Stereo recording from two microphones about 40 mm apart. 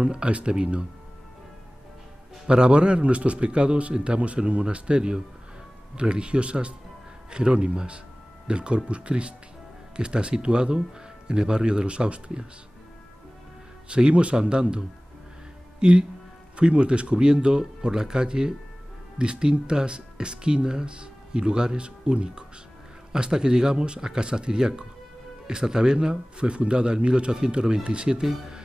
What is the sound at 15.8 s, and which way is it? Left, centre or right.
Speech, right.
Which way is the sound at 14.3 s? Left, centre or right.
Right.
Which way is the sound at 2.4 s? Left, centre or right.
Right.